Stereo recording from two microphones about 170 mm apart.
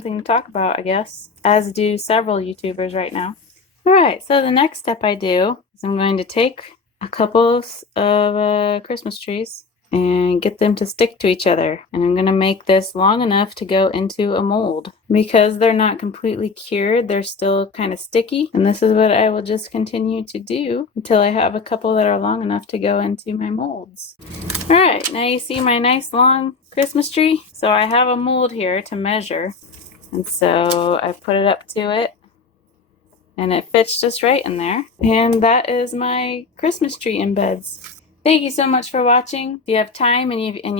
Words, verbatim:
Thing to talk about, I guess, as do several YouTubers right now. Alright, so the next step I do is I'm going to take a couple of uh, Christmas trees and get them to stick to each other. And I'm going to make this long enough to go into a mold. Because they're not completely cured, they're still kind of sticky. And this is what I will just continue to do until I have a couple that are long enough to go into my molds. Alright, now you see my nice long Christmas tree? So I have a mold here to measure. And so I put it up to it. And it fits just right in there. And that is my Christmas tree embeds. Thank you so much for watching. If you have time and you and you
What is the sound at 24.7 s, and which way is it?
Speech, 35° left (ahead or behind).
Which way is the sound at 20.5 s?
35° left (ahead or behind).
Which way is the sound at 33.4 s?
35° left (ahead or behind).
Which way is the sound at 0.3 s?
40° left (ahead or behind).